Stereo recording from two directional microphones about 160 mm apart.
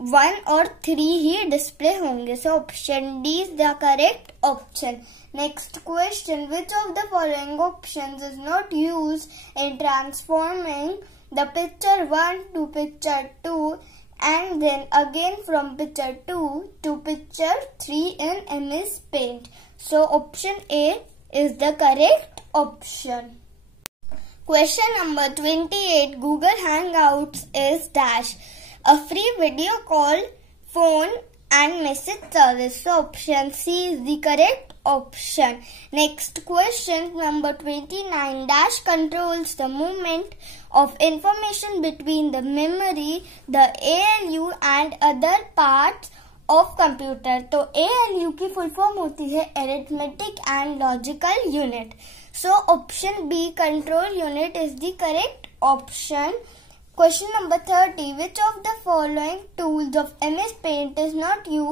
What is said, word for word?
One और three ही display होंगे. So option D is the correct option. Next question, which of the following options is not used in transforming the picture one two picture to and then again from picture two to picture three in M S Paint. So option A is the correct option. Question number twenty-eight. Google Hangouts is dash a free video call, phone and message service. So option C is the correct option. Next question number twenty-nine. Dash controls the movement of information between the memory, the A L U and other parts of computer. तो A L U की full form होती है Arithmetic and Logical Unit. So option B, control unit, is the correct option. Question number thirty. Which of the following tools of M S Paint is not used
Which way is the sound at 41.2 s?
45° right (ahead or behind).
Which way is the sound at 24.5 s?
35° right (ahead or behind).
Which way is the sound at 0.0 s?
40° right (ahead or behind).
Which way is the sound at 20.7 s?
40° right (ahead or behind).